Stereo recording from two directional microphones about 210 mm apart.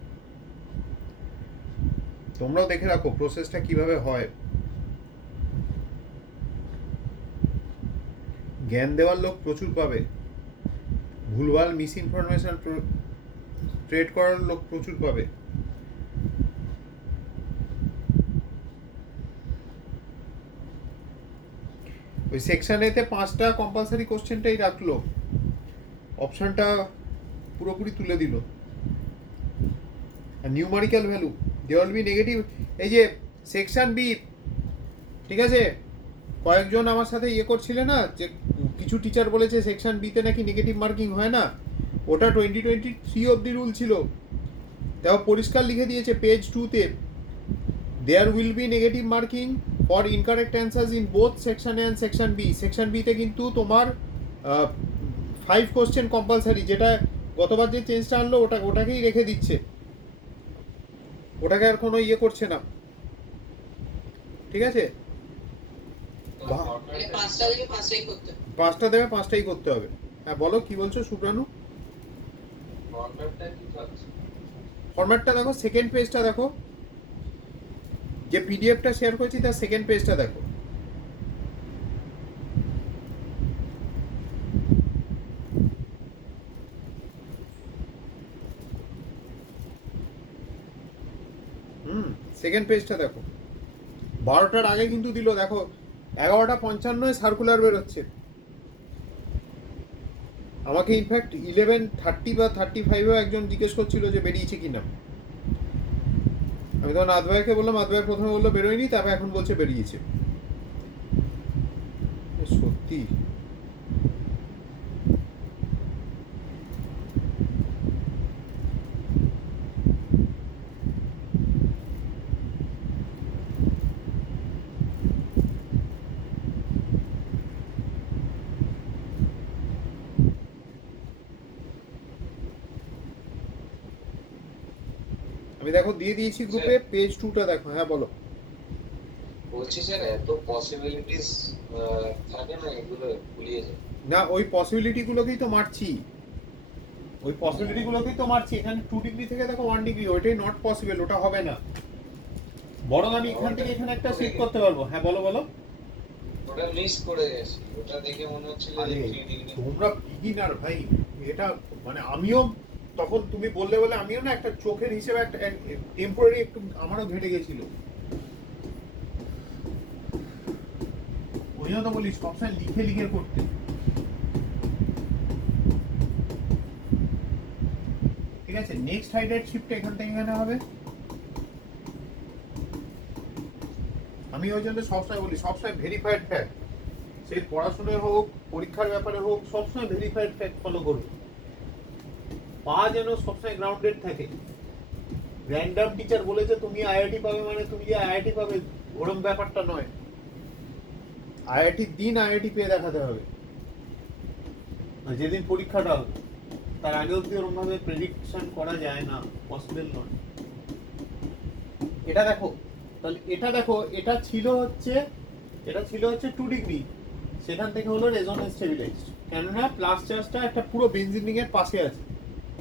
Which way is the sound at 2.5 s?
40° left (ahead or behind).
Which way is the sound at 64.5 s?
30° left (ahead or behind).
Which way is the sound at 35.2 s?
30° left (ahead or behind).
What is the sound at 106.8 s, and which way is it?
Speech, 25° left (ahead or behind).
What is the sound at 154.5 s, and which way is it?
Speech, 25° left (ahead or behind).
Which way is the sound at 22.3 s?
40° left (ahead or behind).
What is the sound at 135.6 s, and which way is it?
Speech, 30° left (ahead or behind).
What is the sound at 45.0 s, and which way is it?
Speech, 25° left (ahead or behind).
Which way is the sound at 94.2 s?
30° left (ahead or behind).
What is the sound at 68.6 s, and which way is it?
Speech, 30° left (ahead or behind).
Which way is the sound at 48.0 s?
25° left (ahead or behind).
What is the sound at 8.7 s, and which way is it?
Speech, 40° left (ahead or behind).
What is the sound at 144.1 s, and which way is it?
Speech, 30° left (ahead or behind).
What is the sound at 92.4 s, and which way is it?
Speech, 30° left (ahead or behind).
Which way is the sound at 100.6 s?
25° left (ahead or behind).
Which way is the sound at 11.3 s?
45° left (ahead or behind).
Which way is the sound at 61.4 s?
30° left (ahead or behind).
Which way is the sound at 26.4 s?
40° left (ahead or behind).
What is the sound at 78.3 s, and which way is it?
Speech, 30° left (ahead or behind).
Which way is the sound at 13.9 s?
45° left (ahead or behind).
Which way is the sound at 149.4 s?
30° left (ahead or behind).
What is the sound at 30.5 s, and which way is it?
Speech, 40° left (ahead or behind).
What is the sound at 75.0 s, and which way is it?
Speech, 30° left (ahead or behind).